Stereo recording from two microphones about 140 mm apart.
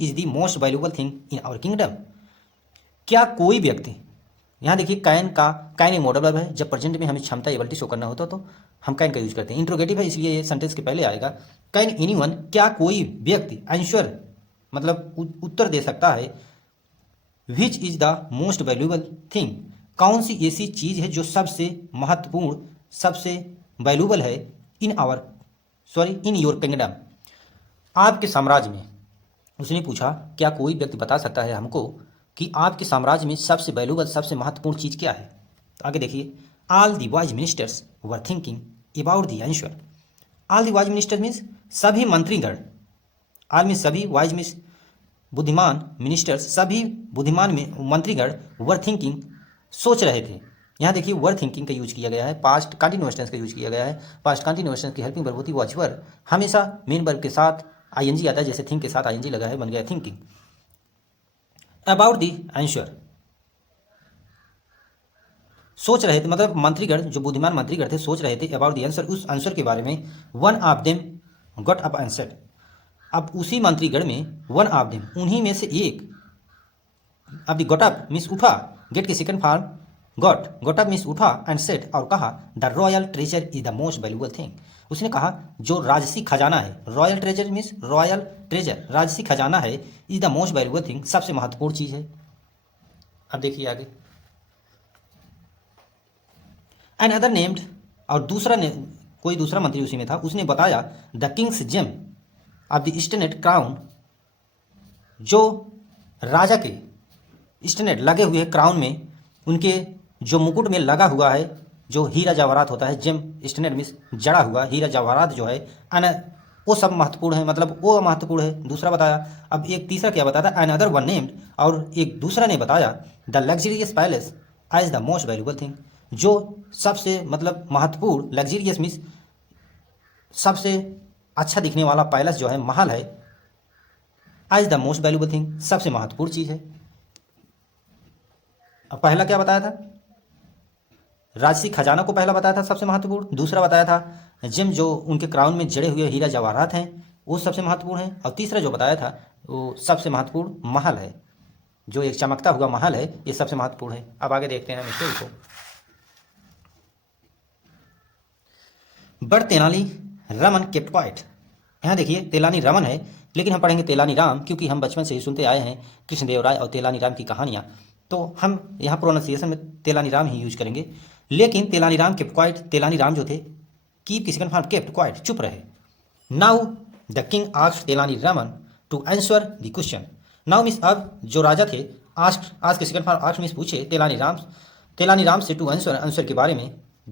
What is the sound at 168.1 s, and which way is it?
A man's voice, 60° left (ahead or behind).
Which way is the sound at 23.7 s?
45° left (ahead or behind).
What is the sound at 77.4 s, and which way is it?
Speech, 40° left (ahead or behind).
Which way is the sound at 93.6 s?
25° left (ahead or behind).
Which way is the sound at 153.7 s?
10° left (ahead or behind).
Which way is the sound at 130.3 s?
35° left (ahead or behind).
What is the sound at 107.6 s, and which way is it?
A man's voice, 40° left (ahead or behind).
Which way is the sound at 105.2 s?
40° left (ahead or behind).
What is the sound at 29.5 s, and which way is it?
A man's voice, 50° left (ahead or behind).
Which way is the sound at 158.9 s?
65° left (ahead or behind).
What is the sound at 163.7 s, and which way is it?
A man's voice, 45° left (ahead or behind).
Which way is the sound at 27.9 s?
30° left (ahead or behind).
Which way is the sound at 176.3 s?
35° left (ahead or behind).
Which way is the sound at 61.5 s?
40° left (ahead or behind).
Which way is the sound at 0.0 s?
50° left (ahead or behind).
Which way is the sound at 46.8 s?
50° left (ahead or behind).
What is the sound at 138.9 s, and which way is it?
Speech, 45° left (ahead or behind).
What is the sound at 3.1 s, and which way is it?
A man's voice, 45° left (ahead or behind).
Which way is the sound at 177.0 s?
55° left (ahead or behind).